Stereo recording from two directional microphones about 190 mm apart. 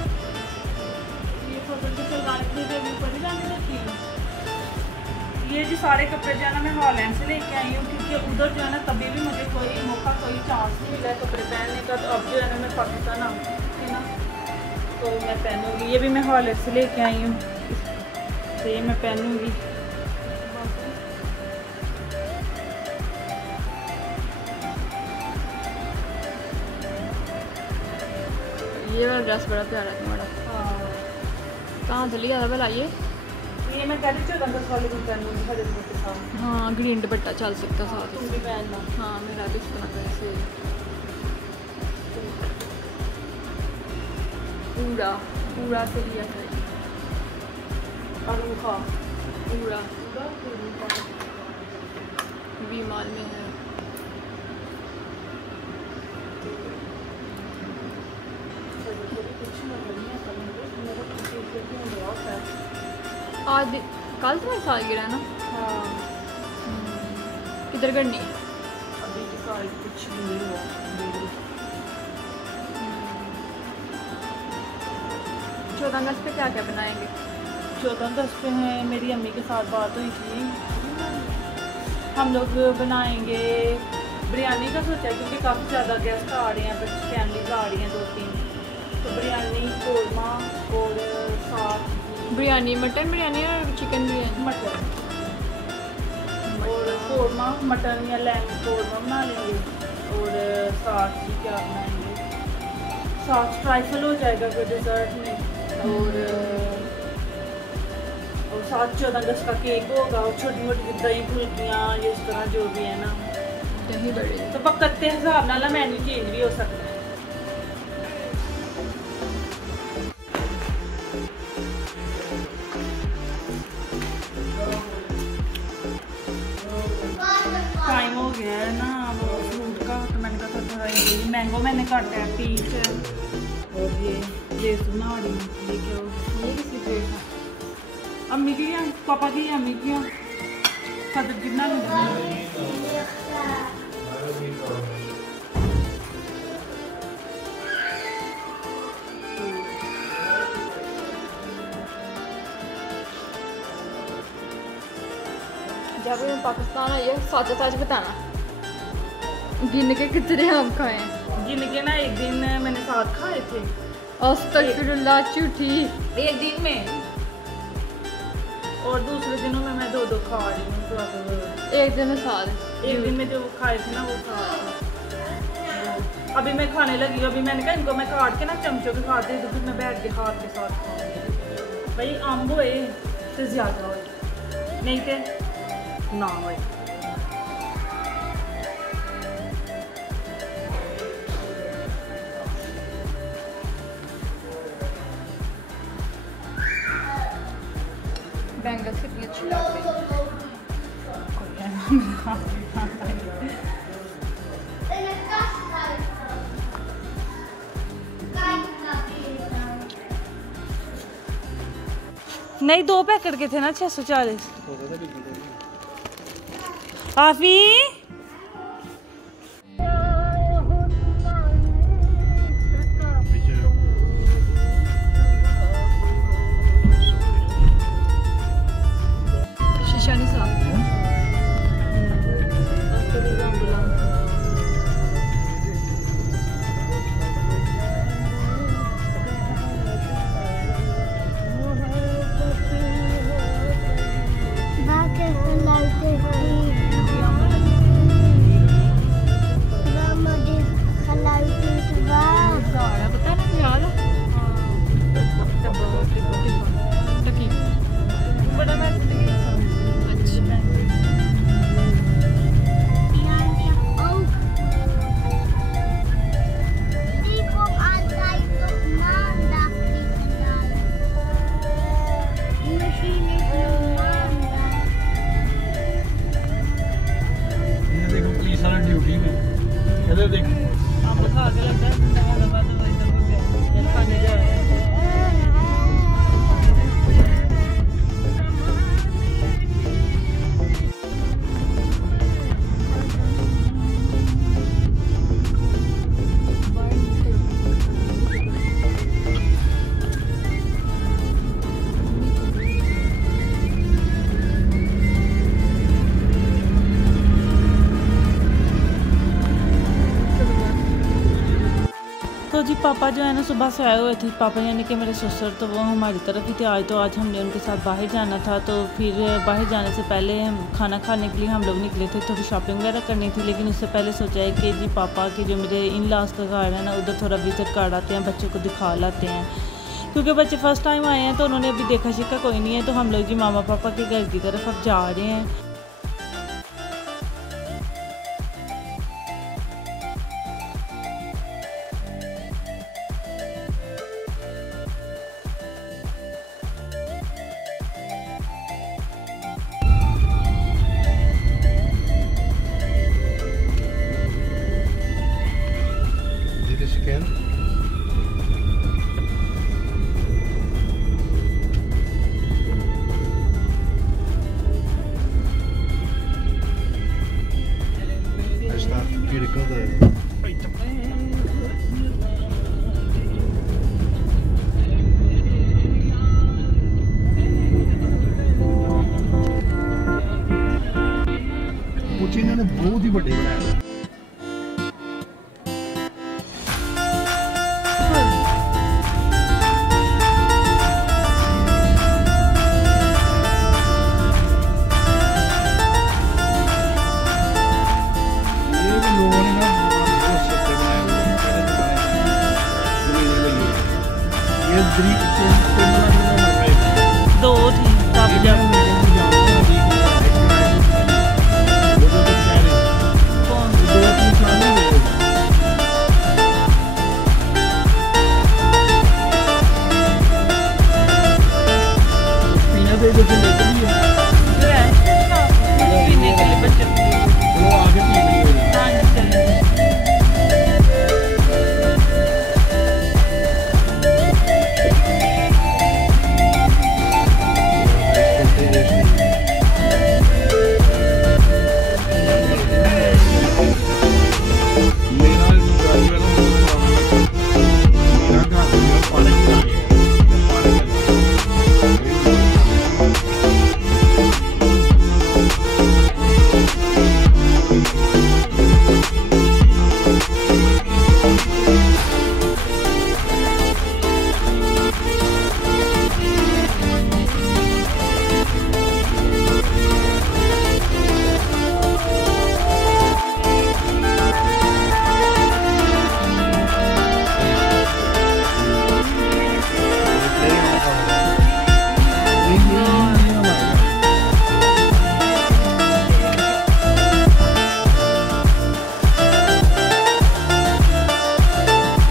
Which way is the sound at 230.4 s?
Centre (ahead or behind).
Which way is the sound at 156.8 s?
20° left (ahead or behind).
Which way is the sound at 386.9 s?
Centre (ahead or behind).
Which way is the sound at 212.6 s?
25° left (ahead or behind).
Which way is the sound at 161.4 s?
Centre (ahead or behind).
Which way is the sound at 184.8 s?
Centre (ahead or behind).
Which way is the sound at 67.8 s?
20° left (ahead or behind).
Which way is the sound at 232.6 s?
Centre (ahead or behind).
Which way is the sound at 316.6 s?
30° left (ahead or behind).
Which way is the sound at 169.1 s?
Centre (ahead or behind).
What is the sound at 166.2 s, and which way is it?
Speech, 5° left (ahead or behind).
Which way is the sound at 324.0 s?
30° left (ahead or behind).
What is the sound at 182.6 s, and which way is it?
Speech, 10° left (ahead or behind).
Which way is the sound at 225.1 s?
Centre (ahead or behind).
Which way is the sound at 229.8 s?
20° left (ahead or behind).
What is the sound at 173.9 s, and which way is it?
Speech, centre (ahead or behind).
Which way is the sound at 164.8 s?
20° left (ahead or behind).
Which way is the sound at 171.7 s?
20° left (ahead or behind).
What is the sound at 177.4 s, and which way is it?
Speech, centre (ahead or behind).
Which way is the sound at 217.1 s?
15° left (ahead or behind).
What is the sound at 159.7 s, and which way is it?
Speech, 20° left (ahead or behind).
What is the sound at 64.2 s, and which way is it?
A woman's voice, 20° left (ahead or behind).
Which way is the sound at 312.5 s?
25° left (ahead or behind).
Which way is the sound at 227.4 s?
Centre (ahead or behind).